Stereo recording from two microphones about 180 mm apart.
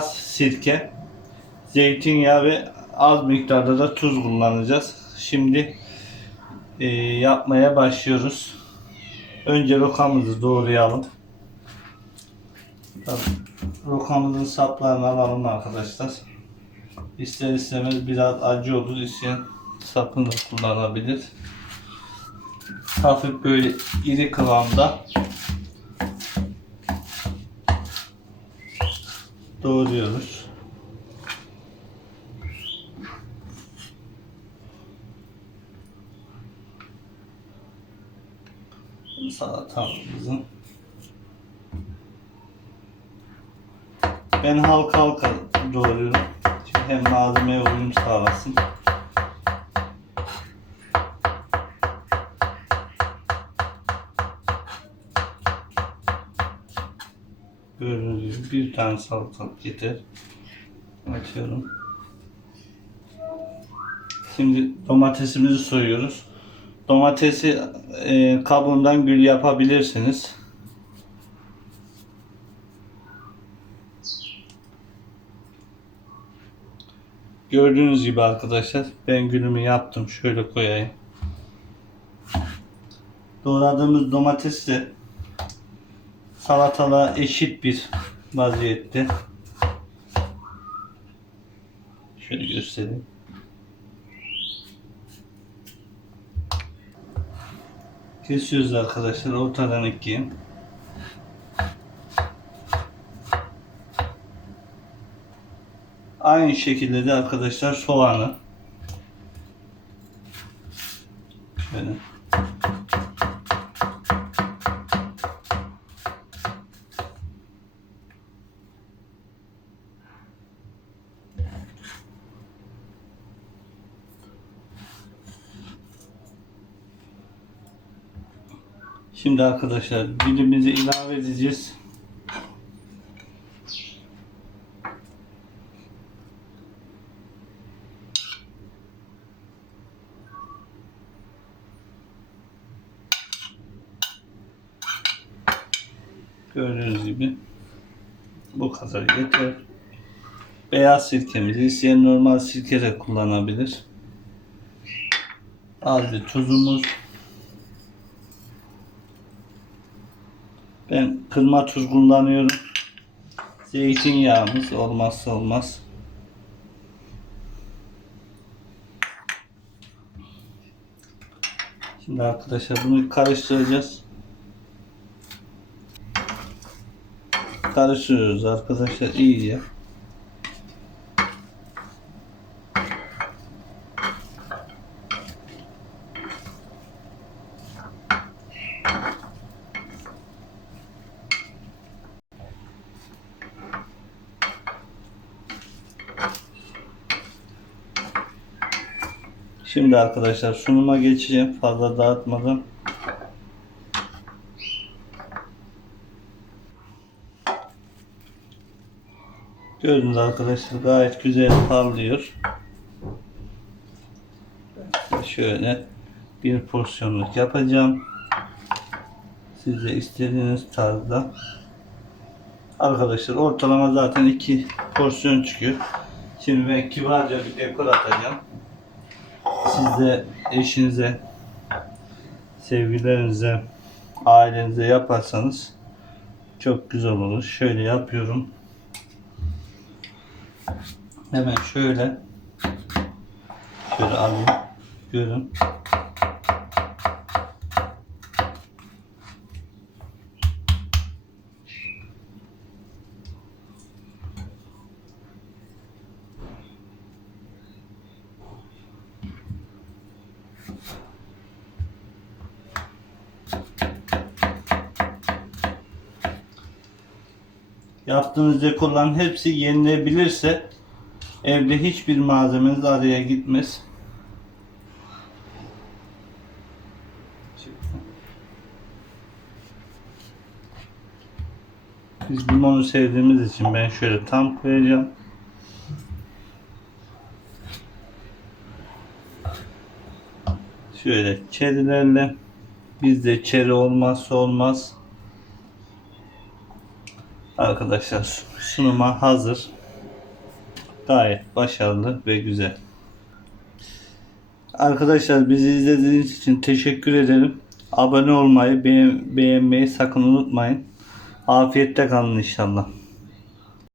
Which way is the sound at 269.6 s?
25° left (ahead or behind).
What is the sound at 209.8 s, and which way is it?
Speech, 30° left (ahead or behind).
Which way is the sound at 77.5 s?
35° left (ahead or behind).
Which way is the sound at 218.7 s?
Centre (ahead or behind).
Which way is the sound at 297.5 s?
10° left (ahead or behind).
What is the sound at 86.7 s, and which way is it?
Speech, 35° left (ahead or behind).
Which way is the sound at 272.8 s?
25° left (ahead or behind).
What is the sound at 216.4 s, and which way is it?
Speech, 30° left (ahead or behind).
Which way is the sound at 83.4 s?
35° left (ahead or behind).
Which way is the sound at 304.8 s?
15° left (ahead or behind).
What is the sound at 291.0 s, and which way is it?
Speech, 25° left (ahead or behind).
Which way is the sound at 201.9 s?
40° left (ahead or behind).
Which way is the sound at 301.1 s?
25° left (ahead or behind).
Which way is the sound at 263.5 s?
10° left (ahead or behind).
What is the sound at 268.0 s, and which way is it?
Speech, 25° left (ahead or behind).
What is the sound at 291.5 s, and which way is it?
Speech, 15° left (ahead or behind).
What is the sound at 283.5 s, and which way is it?
Speech, 10° left (ahead or behind).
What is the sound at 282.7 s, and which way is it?
Speech, 20° left (ahead or behind).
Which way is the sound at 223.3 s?
20° left (ahead or behind).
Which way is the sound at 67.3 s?
40° left (ahead or behind).